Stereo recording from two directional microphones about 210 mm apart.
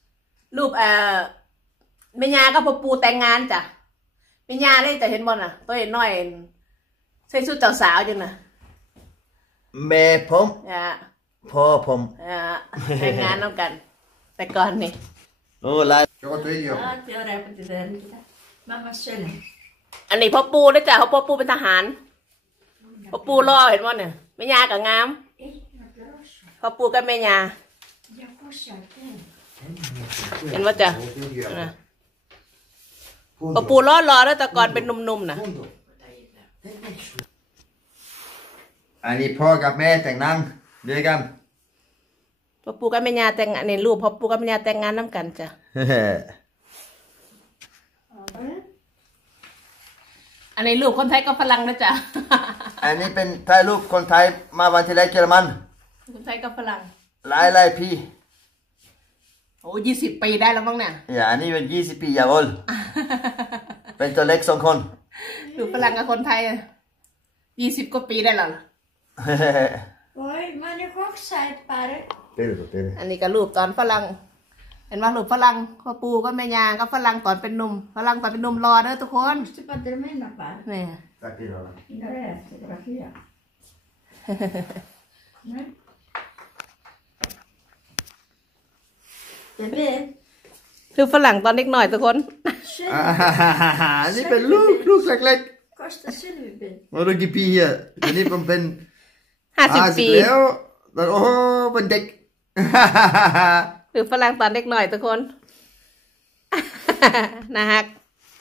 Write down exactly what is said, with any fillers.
รูปเอ่อแม่ยากับพ่อปู่แต่งงานจ้ะแม่ยาเลยจะเห็นบ่น่ะตัวน้อยใส่ชุดเจ้าสาวจังน่ะแม่ผมพ่อผมแต่งงานน้ำกันแต่ก่อนนี่โอ้ลายอันนี้พ่อปู่นะจ๊ะเขาพ่อปู่เป็นทหารพ่อปู่รอเห็นบ่เนี่ยแม่ยากับงามพ่อปู่กับแม่ยาเห็นว่าจ้ะพ่อปู่รอรอแล้วแต่ก่อนเป็นนุ่มๆนะอันนี้พ่อกับแม่แต่งงานด้วยกันพ่อปู่กับแม่ยาแต่งงานในรูปพ่อปู่กับแม่ยาแต่งงานน้ำกันจ้ะอันนี้รูปคนไทยกับฝรั่งนะจ๊ะอันนี้เป็นถ่ายรูปคนไทยมาวันที่ไรเยอรมันคนไทยกับฝรั่งหลายหลายปีโอ้ยี่สิบปีได้แล้วมั้งเนี่ยอย่าอันนี้เป็นยี่สิบปีอย่าโอนเป็นตัวเล็กสองคนรูปฝรั่งกับคนไทยยี่สิบกว่าปีได้แล้วโอ้ยมันยังครบใส่ปลาเลยอันนี้ก็รูปตอนฝรั่งเห็นว่ารูปฝรั่งพ่อปู่ก็แม่ยาก็ฝรั่งตอนเป็นหนุ่มฝรั่งตอนเป็นหนุ่มรอเด้อทุกคนนี่คือฝรั่งตอนเล็กหน่อยทุกคนอันนี้เป็นลูกลูกเล็กๆมาดูกี่ปีอ่ะอันนี้ผมเป็นห้าสิบปีแล้วแต่โอ้เป็นเด็กหรือฝรั่งตอนเด็กหน่อยทุกคนนะฮะ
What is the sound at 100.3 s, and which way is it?
Speech, 15° right (ahead or behind).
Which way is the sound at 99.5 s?
Centre (ahead or behind).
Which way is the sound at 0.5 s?
10° right (ahead or behind).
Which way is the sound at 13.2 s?
10° right (ahead or behind).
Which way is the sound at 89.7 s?
30° left (ahead or behind).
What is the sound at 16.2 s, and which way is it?
A woman's voice, 20° right (ahead or behind).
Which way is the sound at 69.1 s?
10° left (ahead or behind).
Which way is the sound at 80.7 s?
15° right (ahead or behind).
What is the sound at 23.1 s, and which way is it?
A woman's voice, 5° right (ahead or behind).